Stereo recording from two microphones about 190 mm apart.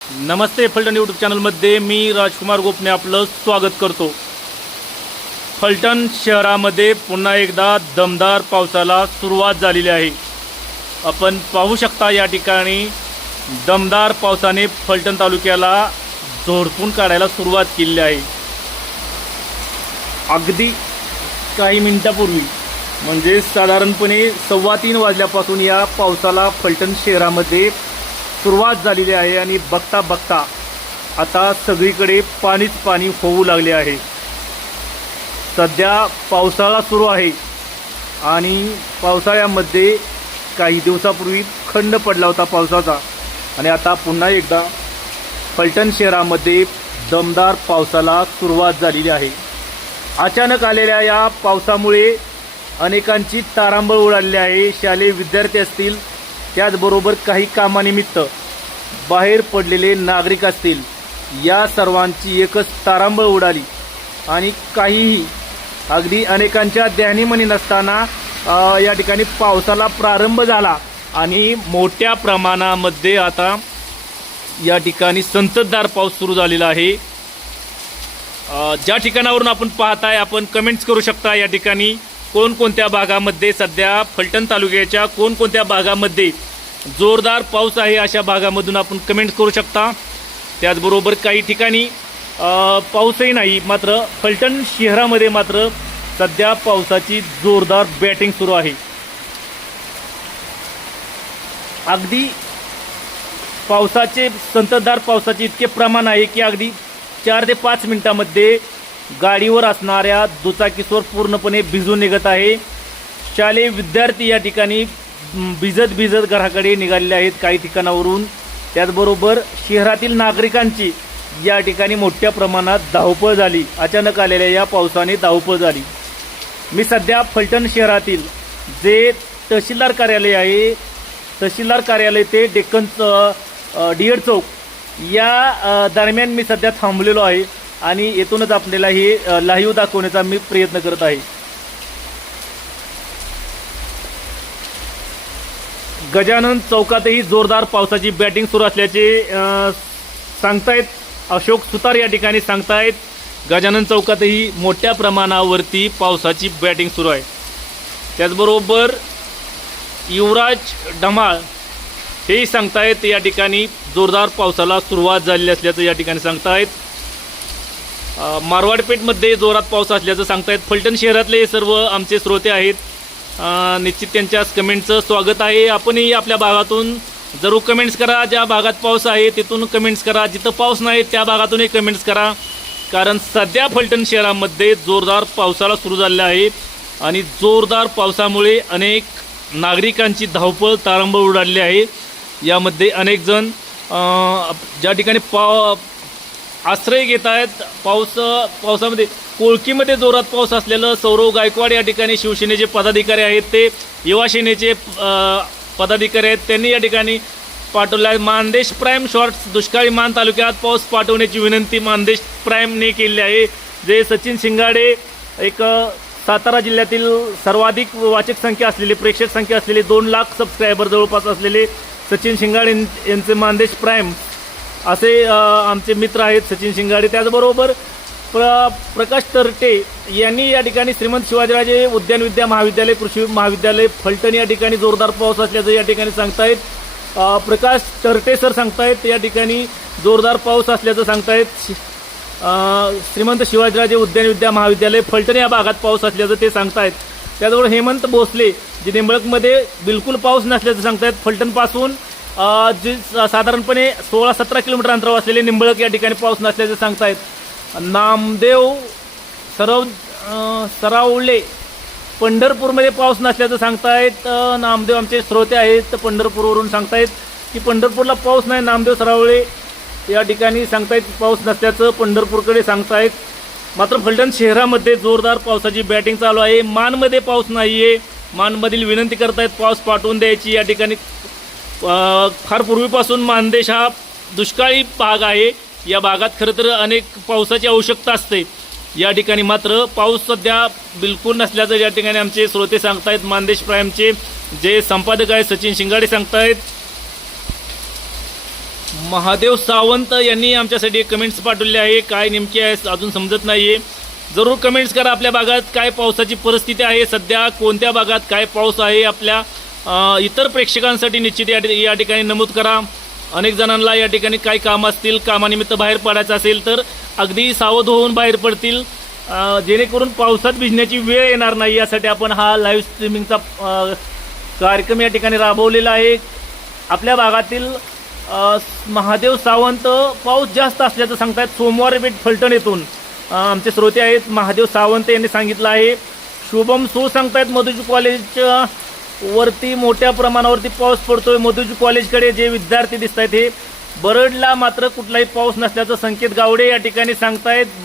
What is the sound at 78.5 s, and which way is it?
A man's voice, centre (ahead or behind).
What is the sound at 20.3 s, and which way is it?
Speech, 15° left (ahead or behind).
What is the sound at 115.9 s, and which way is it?
Speech, 10° left (ahead or behind).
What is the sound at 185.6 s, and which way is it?
Speech, centre (ahead or behind).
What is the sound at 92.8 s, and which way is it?
Speech, 10° left (ahead or behind).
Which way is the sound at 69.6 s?
15° left (ahead or behind).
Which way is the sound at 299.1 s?
Centre (ahead or behind).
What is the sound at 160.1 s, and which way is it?
Speech, centre (ahead or behind).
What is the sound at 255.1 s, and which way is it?
Speech, 5° left (ahead or behind).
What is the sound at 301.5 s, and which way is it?
A man's voice, centre (ahead or behind).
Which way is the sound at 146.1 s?
10° left (ahead or behind).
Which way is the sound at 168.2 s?
Centre (ahead or behind).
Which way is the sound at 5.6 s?
Centre (ahead or behind).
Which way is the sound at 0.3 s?
Centre (ahead or behind).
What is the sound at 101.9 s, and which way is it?
Speech, 15° left (ahead or behind).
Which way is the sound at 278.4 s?
Centre (ahead or behind).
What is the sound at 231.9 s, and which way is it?
Speech, 15° left (ahead or behind).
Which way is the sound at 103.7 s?
10° left (ahead or behind).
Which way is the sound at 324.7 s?
5° left (ahead or behind).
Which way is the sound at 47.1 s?
15° left (ahead or behind).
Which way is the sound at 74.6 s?
10° left (ahead or behind).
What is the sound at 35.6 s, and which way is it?
Speech, 10° left (ahead or behind).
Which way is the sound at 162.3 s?
5° left (ahead or behind).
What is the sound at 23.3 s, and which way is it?
Speech, 20° left (ahead or behind).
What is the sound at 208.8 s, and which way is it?
A man's voice, centre (ahead or behind).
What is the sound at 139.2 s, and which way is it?
Speech, 10° left (ahead or behind).